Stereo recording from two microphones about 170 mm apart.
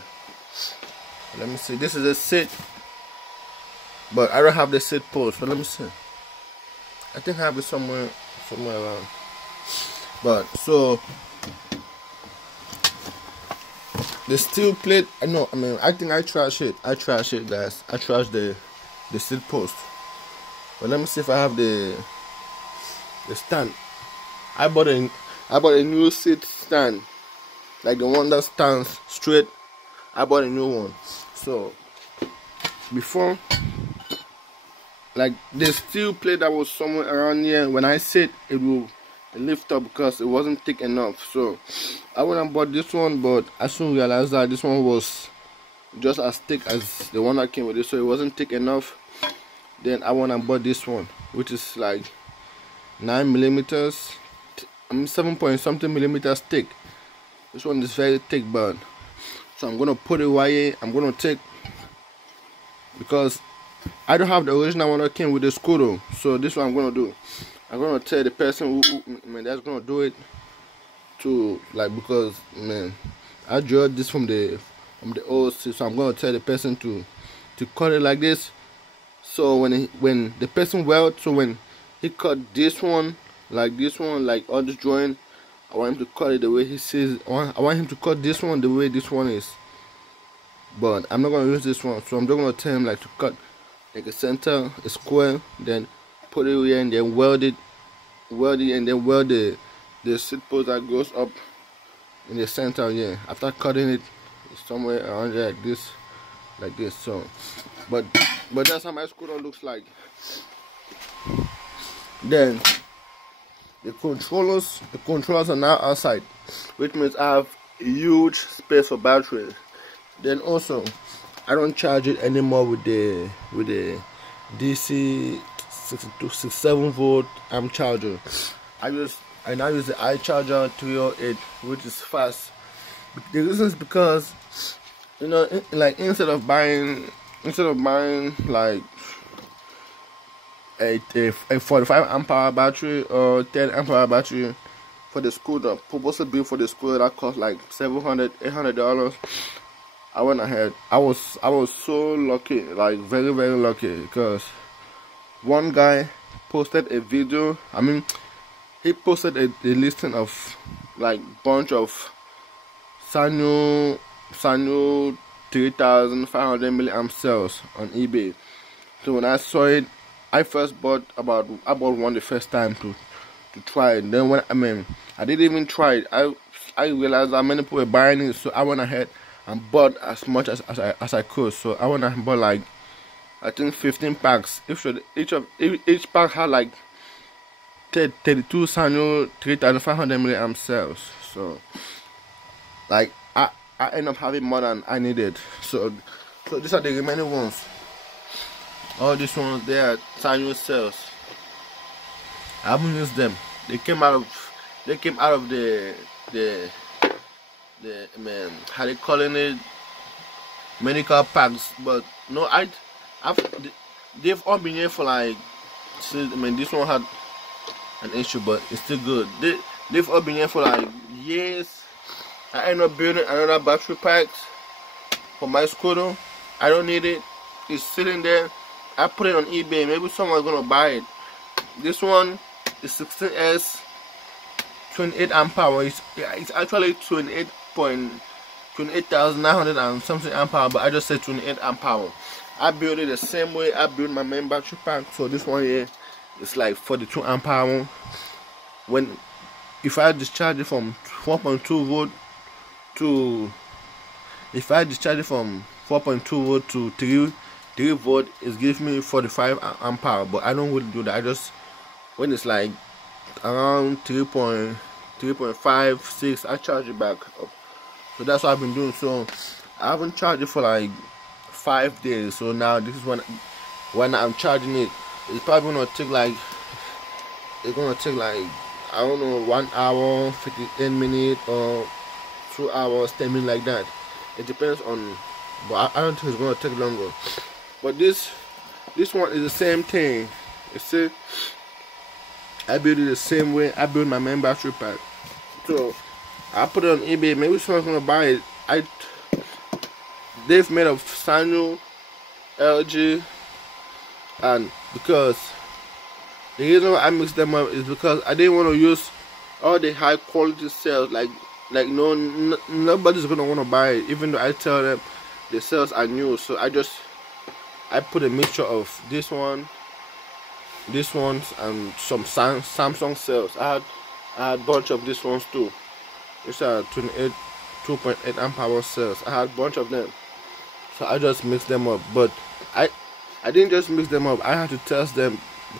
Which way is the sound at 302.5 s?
5° right (ahead or behind).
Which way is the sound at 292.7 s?
5° right (ahead or behind).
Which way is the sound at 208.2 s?
Centre (ahead or behind).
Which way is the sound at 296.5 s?
10° right (ahead or behind).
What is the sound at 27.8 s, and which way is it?
Speech, 20° left (ahead or behind).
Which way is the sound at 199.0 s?
5° right (ahead or behind).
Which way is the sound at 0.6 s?
25° left (ahead or behind).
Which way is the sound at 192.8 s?
20° right (ahead or behind).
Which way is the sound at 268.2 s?
Centre (ahead or behind).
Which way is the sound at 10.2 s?
25° left (ahead or behind).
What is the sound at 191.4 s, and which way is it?
Speech, 20° right (ahead or behind).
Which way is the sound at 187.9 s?
10° right (ahead or behind).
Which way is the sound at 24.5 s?
10° left (ahead or behind).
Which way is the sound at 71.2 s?
5° right (ahead or behind).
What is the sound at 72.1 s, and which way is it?
Speech, 5° right (ahead or behind).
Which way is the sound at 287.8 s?
5° right (ahead or behind).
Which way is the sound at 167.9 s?
10° right (ahead or behind).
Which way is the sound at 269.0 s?
20° left (ahead or behind).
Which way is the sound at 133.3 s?
15° left (ahead or behind).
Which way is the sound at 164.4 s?
10° right (ahead or behind).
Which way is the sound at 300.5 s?
Centre (ahead or behind).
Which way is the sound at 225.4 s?
5° left (ahead or behind).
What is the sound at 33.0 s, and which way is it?
Speech, 15° right (ahead or behind).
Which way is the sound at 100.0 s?
5° right (ahead or behind).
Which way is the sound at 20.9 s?
20° left (ahead or behind).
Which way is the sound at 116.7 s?
10° left (ahead or behind).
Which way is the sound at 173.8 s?
15° right (ahead or behind).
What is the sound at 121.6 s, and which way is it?
Speech, 10° left (ahead or behind).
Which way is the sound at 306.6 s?
Centre (ahead or behind).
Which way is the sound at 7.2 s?
20° left (ahead or behind).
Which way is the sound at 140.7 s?
15° right (ahead or behind).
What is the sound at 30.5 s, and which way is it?
Speech, 15° left (ahead or behind).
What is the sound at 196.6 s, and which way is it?
Speech, 10° left (ahead or behind).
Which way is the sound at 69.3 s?
Centre (ahead or behind).